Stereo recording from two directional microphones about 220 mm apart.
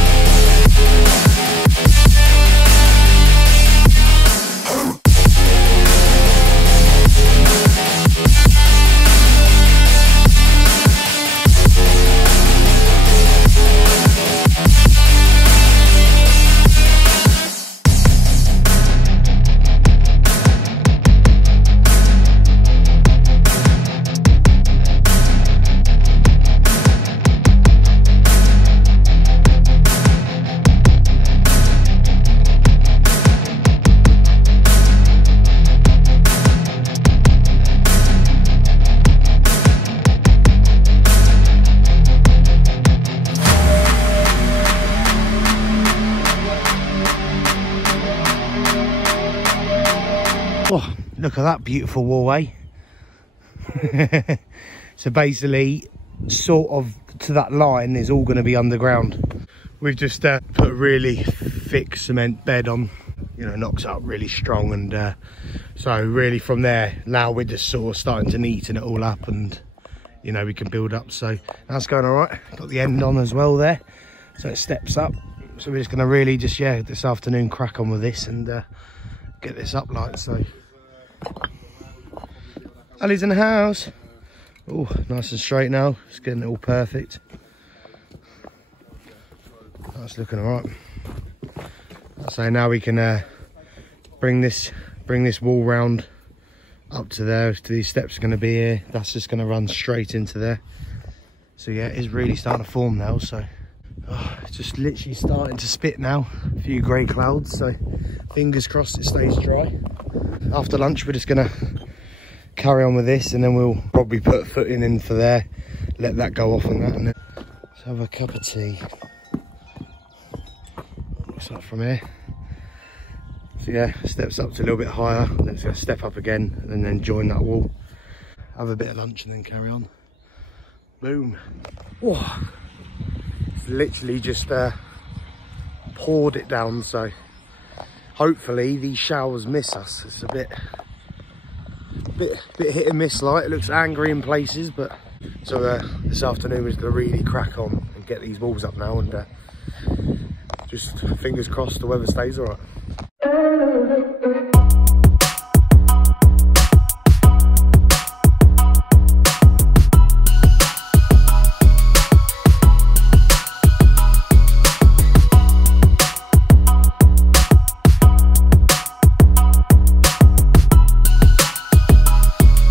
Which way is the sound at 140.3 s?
Centre (ahead or behind).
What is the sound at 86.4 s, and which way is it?
Speech, 5° right (ahead or behind).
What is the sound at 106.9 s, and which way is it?
Speech, 15° left (ahead or behind).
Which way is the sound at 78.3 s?
10° left (ahead or behind).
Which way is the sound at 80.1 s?
15° left (ahead or behind).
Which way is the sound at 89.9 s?
Centre (ahead or behind).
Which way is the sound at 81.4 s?
5° right (ahead or behind).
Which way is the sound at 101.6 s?
5° left (ahead or behind).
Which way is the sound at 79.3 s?
Centre (ahead or behind).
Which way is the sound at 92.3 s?
5° right (ahead or behind).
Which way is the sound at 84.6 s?
5° right (ahead or behind).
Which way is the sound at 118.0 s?
20° left (ahead or behind).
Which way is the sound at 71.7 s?
5° left (ahead or behind).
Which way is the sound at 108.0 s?
20° left (ahead or behind).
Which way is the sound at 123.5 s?
5° right (ahead or behind).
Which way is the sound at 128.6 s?
15° left (ahead or behind).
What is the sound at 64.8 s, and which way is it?
Speech, 10° right (ahead or behind).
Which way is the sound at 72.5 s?
Centre (ahead or behind).